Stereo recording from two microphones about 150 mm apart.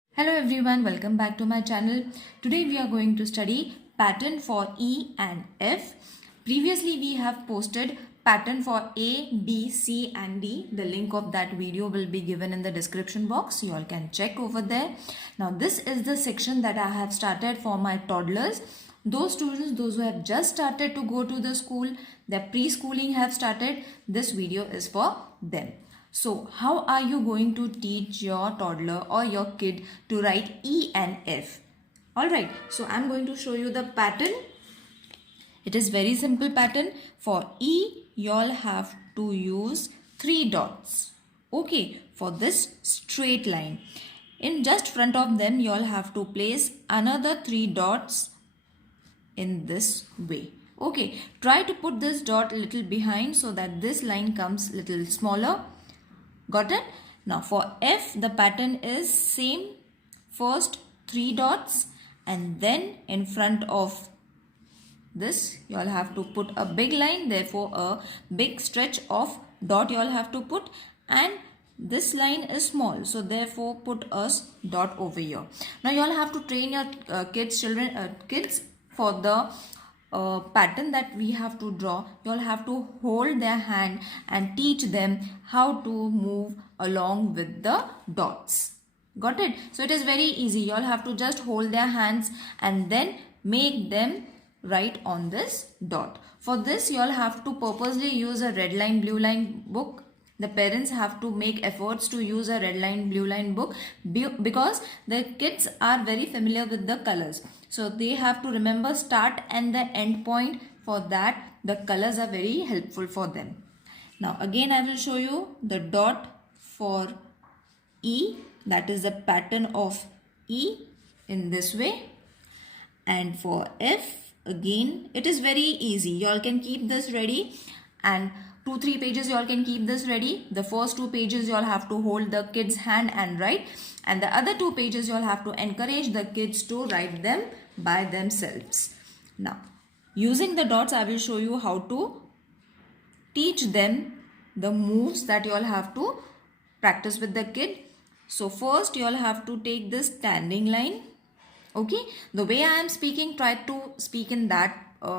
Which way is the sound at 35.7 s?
35° right (ahead or behind).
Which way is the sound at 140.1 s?
35° right (ahead or behind).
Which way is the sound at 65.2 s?
30° right (ahead or behind).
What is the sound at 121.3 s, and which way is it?
A woman's voice, 30° right (ahead or behind).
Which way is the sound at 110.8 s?
30° right (ahead or behind).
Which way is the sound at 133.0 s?
25° right (ahead or behind).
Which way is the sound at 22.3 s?
25° right (ahead or behind).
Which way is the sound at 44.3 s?
35° right (ahead or behind).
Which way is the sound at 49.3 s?
35° right (ahead or behind).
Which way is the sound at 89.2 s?
25° right (ahead or behind).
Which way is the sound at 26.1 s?
30° right (ahead or behind).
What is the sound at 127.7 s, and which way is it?
A woman's voice, 25° right (ahead or behind).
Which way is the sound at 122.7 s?
50° right (ahead or behind).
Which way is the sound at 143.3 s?
35° right (ahead or behind).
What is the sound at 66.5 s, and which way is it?
A woman's voice, 30° right (ahead or behind).